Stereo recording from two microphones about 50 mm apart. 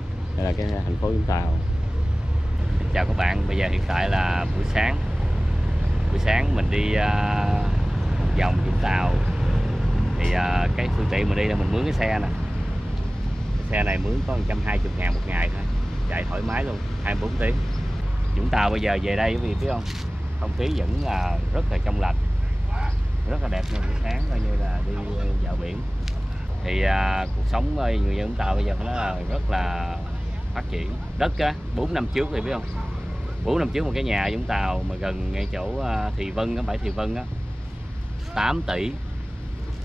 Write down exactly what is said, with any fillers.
Đây là cái thành phố Vũng Tàu. Chào các bạn, bây giờ hiện tại là buổi sáng. Buổi sáng mình đi uh, vòng Vũng Tàu. Thì uh, cái phương tiện mình đi là mình mướn cái xe nè. Cái xe này mướn có một trăm hai mươi ngàn một ngày thôi, chạy thoải mái luôn, hai mươi bốn tiếng. Vũng Tàu bây giờ về đây quý vị biết không, không khí vẫn là rất là trong lành, rất là đẹp. Buổi sáng coi như là đi dạo biển. Thì uh, cuộc sống người dân Vũng Tàu bây giờ nó là rất là phát triển. Đất á, bốn năm trước thì biết không, bốn năm trước một cái nhà Vũng Tàu mà gần ngay chỗ uh, Thì Vân á, bãi Thì Vân á, tám tỷ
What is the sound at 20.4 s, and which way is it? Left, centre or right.
Speech, centre.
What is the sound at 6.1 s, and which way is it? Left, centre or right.
Speech, centre.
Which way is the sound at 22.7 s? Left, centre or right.
Centre.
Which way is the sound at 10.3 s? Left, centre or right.
Centre.